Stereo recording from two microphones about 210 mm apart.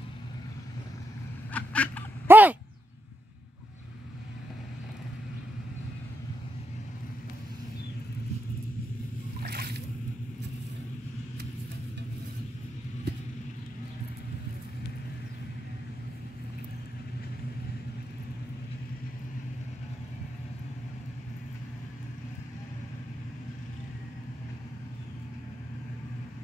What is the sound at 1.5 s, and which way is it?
Fowl, 5° left (ahead or behind).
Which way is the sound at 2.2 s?
10° right (ahead or behind).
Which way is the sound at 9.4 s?
50° right (ahead or behind).